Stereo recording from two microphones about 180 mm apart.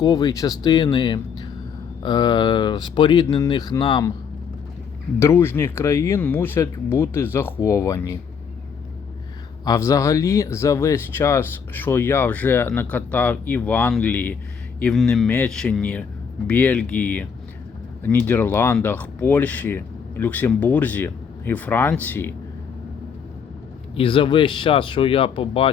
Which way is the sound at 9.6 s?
15° left (ahead or behind).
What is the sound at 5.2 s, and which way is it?
Speech, 15° left (ahead or behind).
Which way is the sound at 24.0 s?
30° left (ahead or behind).